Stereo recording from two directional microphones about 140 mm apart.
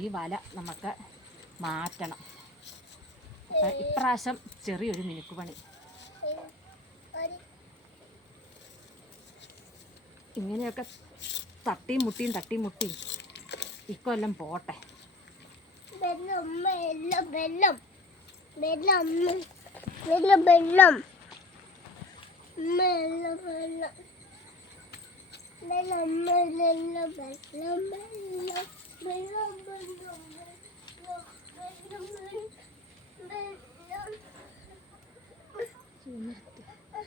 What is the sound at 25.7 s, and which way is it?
Speech, 55° left (ahead or behind).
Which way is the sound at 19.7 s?
10° left (ahead or behind).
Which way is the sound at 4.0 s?
Centre (ahead or behind).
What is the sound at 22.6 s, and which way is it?
A child's voice, 85° left.